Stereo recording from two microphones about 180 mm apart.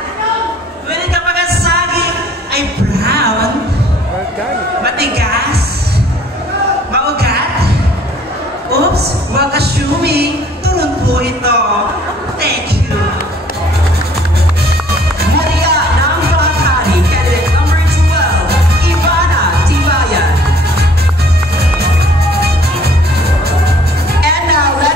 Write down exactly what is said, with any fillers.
Ngunit kapag ang saging ay brown, matigas, maugat, oops, wag assuming, turon po ito. Thank you. Maria ng Makati, candidate number twelve, Ivana Tibayan. And now, let's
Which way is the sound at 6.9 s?
65° right (ahead or behind).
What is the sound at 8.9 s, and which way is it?
Music, 65° right (ahead or behind).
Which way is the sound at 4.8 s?
65° right (ahead or behind).